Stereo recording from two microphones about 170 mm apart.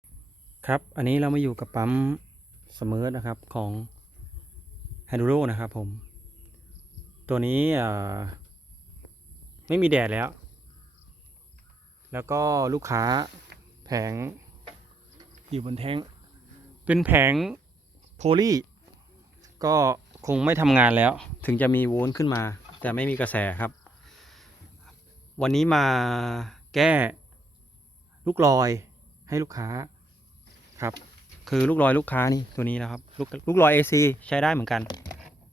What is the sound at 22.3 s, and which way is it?
Speech, 15° left (ahead or behind).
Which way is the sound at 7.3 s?
10° right (ahead or behind).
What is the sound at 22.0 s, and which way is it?
Speech, 25° left (ahead or behind).